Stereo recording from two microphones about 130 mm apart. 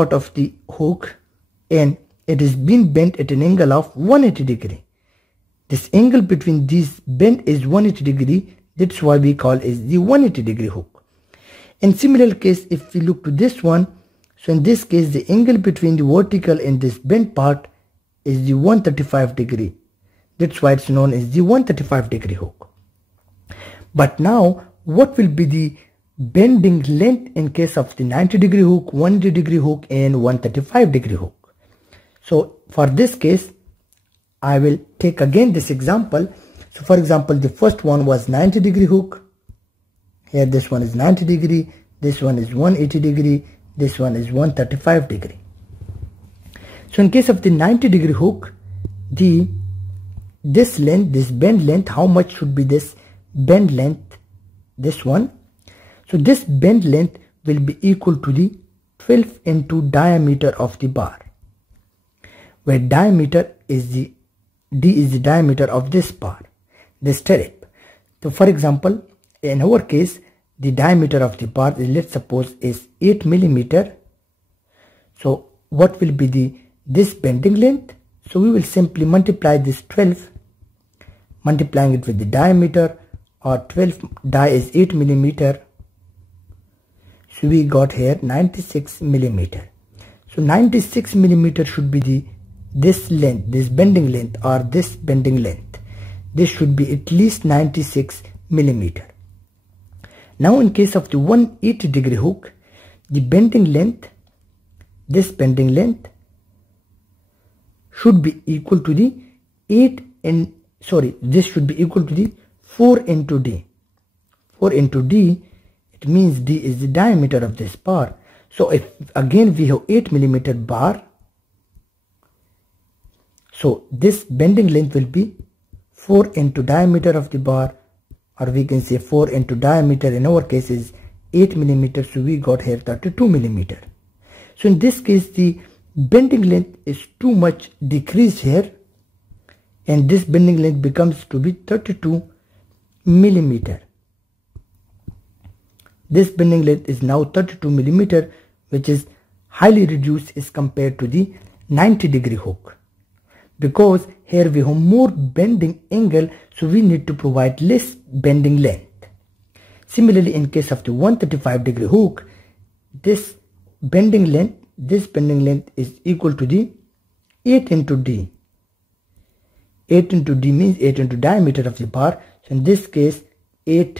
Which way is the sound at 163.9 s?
10° left (ahead or behind).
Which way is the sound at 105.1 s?
15° left (ahead or behind).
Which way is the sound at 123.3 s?
15° left (ahead or behind).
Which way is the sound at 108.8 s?
10° left (ahead or behind).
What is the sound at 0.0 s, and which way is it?
Speech, 5° left (ahead or behind).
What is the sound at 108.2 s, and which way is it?
Speech, 15° left (ahead or behind).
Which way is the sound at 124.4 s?
15° left (ahead or behind).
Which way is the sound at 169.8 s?
5° left (ahead or behind).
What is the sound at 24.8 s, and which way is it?
Speech, 10° left (ahead or behind).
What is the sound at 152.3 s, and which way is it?
Speech, 15° left (ahead or behind).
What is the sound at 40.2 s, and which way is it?
Speech, 25° left (ahead or behind).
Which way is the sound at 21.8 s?
5° left (ahead or behind).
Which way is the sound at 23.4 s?
10° left (ahead or behind).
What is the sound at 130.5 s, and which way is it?
Speech, 20° left (ahead or behind).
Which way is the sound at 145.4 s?
15° left (ahead or behind).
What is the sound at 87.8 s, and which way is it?
Speech, 20° left (ahead or behind).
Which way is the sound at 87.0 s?
20° left (ahead or behind).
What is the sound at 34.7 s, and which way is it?
Speech, 15° left (ahead or behind).